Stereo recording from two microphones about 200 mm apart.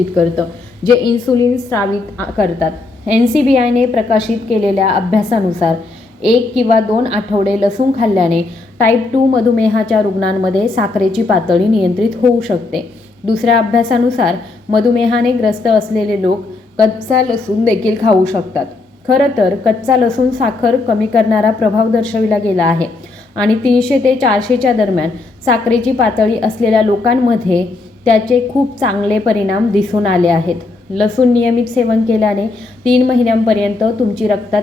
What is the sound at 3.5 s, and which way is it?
A woman's voice, 35° right (ahead or behind).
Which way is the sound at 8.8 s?
5° left (ahead or behind).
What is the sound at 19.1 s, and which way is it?
A woman's voice, centre (ahead or behind).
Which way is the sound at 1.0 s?
20° left (ahead or behind).